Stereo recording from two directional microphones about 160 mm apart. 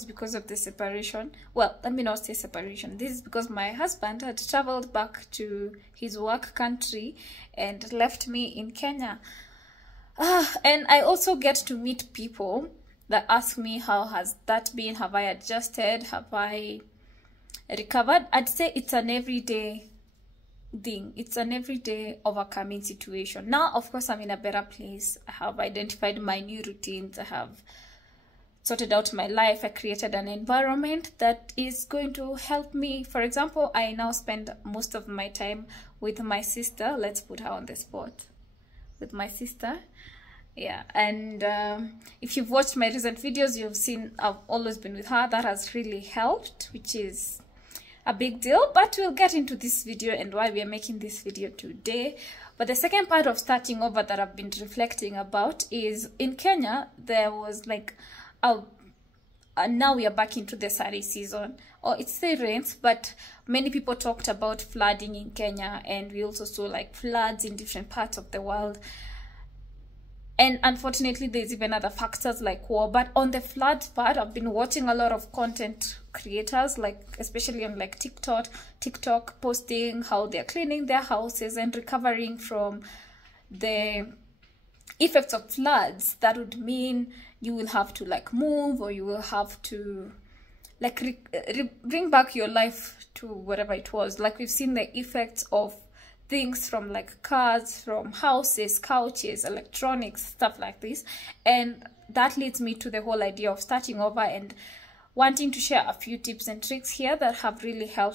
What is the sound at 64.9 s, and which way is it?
Speech, 15° left (ahead or behind).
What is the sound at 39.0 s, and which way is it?
Speech, 10° right (ahead or behind).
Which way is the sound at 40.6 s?
10° left (ahead or behind).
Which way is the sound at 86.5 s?
20° left (ahead or behind).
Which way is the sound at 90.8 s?
15° left (ahead or behind).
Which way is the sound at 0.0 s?
20° left (ahead or behind).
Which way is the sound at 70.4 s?
15° left (ahead or behind).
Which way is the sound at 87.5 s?
20° left (ahead or behind).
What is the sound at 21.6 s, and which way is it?
A woman's voice, 20° left (ahead or behind).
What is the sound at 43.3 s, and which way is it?
Speech, 15° left (ahead or behind).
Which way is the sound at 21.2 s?
20° left (ahead or behind).